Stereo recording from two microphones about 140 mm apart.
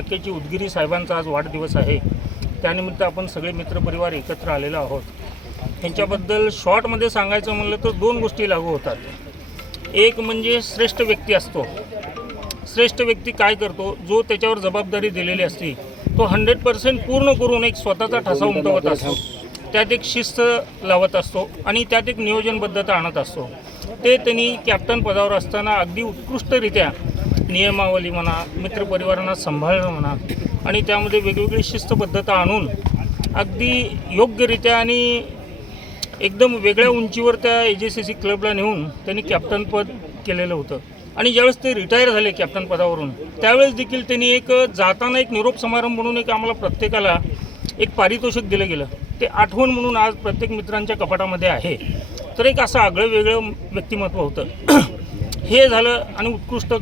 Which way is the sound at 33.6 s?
40° left (ahead or behind).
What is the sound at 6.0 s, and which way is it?
Speech, 15° right (ahead or behind).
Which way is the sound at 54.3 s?
40° left (ahead or behind).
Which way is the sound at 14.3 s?
35° left (ahead or behind).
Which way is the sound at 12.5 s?
40° left (ahead or behind).